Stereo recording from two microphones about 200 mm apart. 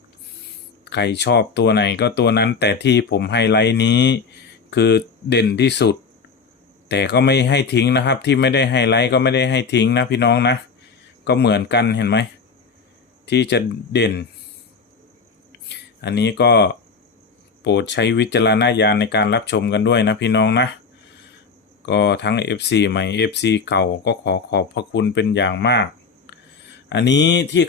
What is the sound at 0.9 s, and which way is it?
Speech, 60° left (ahead or behind).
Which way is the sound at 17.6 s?
60° left (ahead or behind).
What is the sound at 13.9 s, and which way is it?
Speech, 60° left (ahead or behind).